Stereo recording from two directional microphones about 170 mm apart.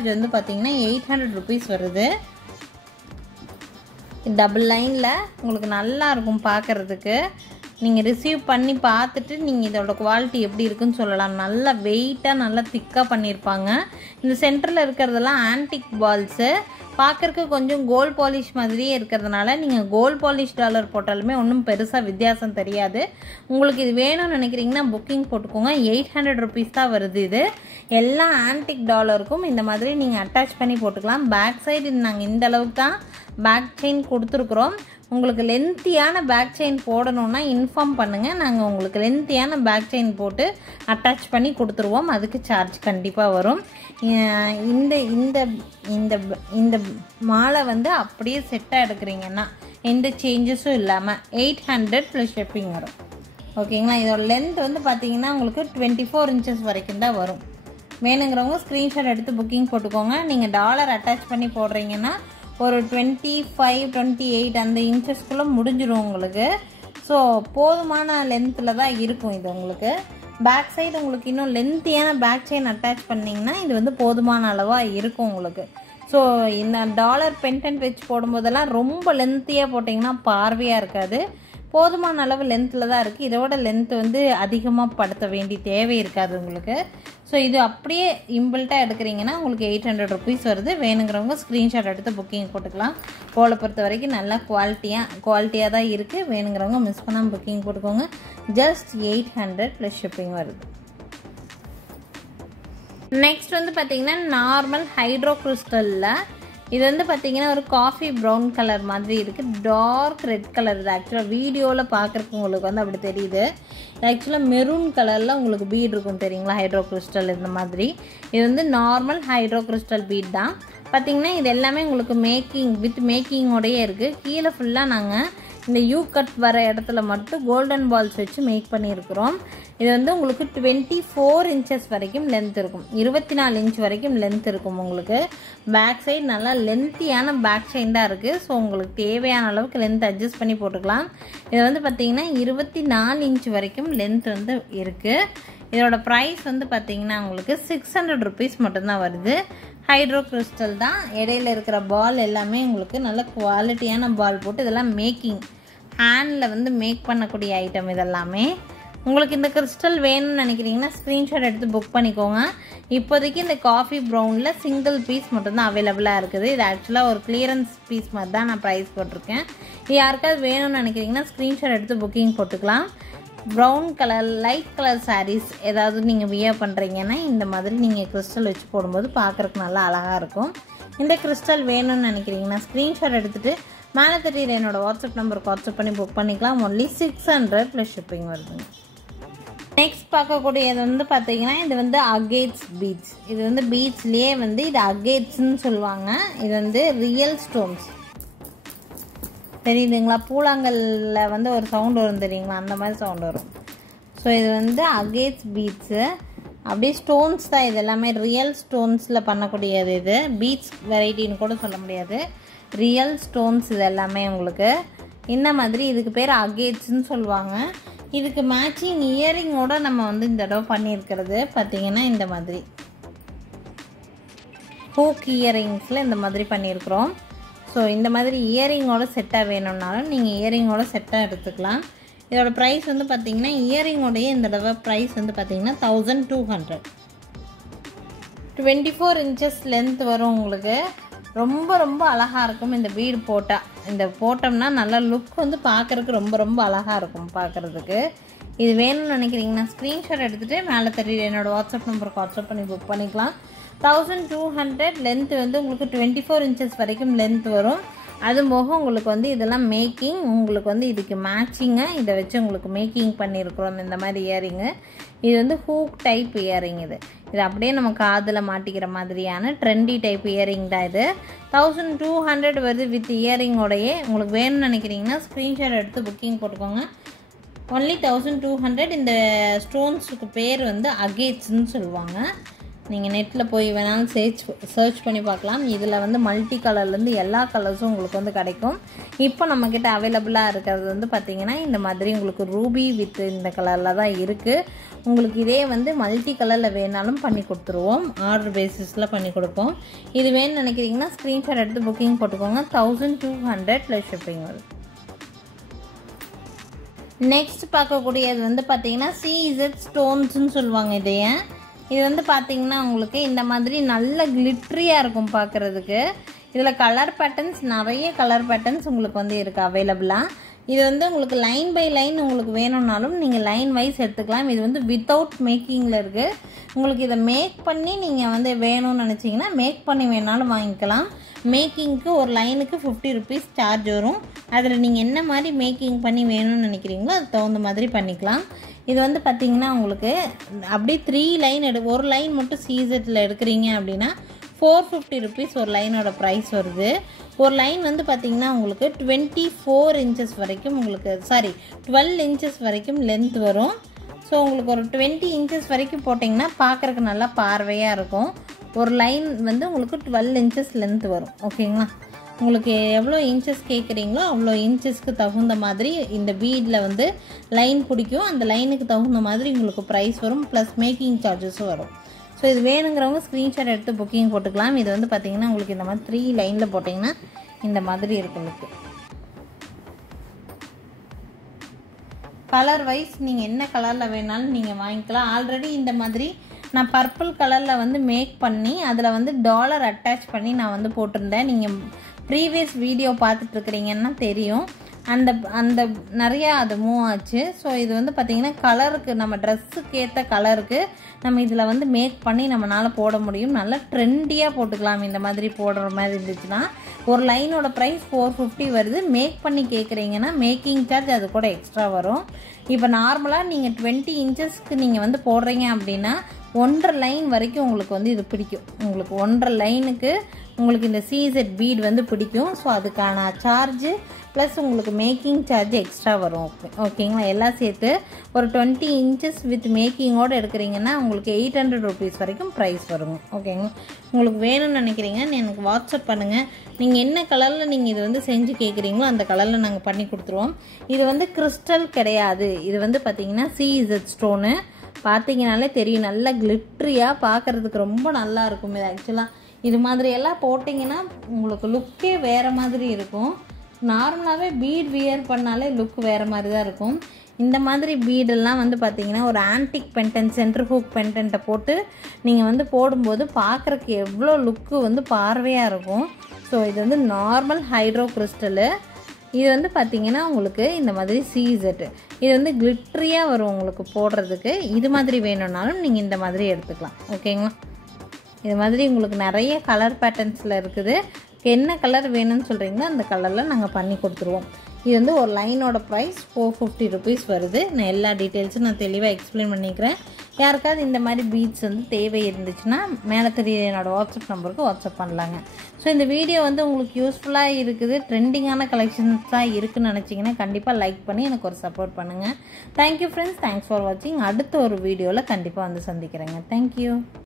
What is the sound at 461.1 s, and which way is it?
A woman's voice, 10° right (ahead or behind).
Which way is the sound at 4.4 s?
20° right (ahead or behind).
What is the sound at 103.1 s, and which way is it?
A woman's voice, 10° right (ahead or behind).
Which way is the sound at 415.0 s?
10° right (ahead or behind).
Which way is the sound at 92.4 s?
Centre (ahead or behind).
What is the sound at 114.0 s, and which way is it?
A woman's voice, 30° right (ahead or behind).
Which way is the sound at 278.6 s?
35° right (ahead or behind).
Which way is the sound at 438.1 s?
30° right (ahead or behind).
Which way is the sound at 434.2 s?
40° right (ahead or behind).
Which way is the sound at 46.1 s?
15° right (ahead or behind).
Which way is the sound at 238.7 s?
25° right (ahead or behind).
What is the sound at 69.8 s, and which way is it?
A woman's voice, 15° right (ahead or behind).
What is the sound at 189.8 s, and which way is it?
A woman's voice, 15° right (ahead or behind).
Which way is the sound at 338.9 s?
15° right (ahead or behind).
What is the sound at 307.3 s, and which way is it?
A woman's voice, 15° right (ahead or behind).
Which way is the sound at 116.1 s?
5° right (ahead or behind).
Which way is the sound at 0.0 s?
20° right (ahead or behind).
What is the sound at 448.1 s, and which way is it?
A woman's voice, 40° right (ahead or behind).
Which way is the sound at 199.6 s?
15° right (ahead or behind).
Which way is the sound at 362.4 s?
30° right (ahead or behind).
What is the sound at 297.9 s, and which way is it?
Speech, 35° right (ahead or behind).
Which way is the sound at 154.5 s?
10° right (ahead or behind).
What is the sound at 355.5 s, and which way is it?
A woman's voice, 5° right (ahead or behind).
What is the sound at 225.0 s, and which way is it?
A woman's voice, 10° right (ahead or behind).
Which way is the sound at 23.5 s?
10° right (ahead or behind).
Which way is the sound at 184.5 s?
20° right (ahead or behind).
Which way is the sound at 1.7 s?
35° right (ahead or behind).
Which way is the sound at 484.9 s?
20° right (ahead or behind).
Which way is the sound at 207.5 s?
20° right (ahead or behind).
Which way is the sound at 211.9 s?
5° right (ahead or behind).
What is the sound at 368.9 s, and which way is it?
A woman's voice, 30° right (ahead or behind).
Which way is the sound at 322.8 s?
15° right (ahead or behind).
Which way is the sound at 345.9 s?
30° right (ahead or behind).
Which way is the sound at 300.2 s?
25° right (ahead or behind).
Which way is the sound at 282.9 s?
35° right (ahead or behind).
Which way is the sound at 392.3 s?
10° right (ahead or behind).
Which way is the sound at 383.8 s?
30° right (ahead or behind).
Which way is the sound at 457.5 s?
10° right (ahead or behind).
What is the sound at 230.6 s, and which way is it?
Speech, 10° right (ahead or behind).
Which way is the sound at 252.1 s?
20° right (ahead or behind).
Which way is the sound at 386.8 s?
10° right (ahead or behind).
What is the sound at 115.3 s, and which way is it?
A woman's voice, 20° right (ahead or behind).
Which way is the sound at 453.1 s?
35° right (ahead or behind).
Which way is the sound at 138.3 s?
5° right (ahead or behind).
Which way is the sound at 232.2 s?
40° right (ahead or behind).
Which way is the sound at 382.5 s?
15° right (ahead or behind).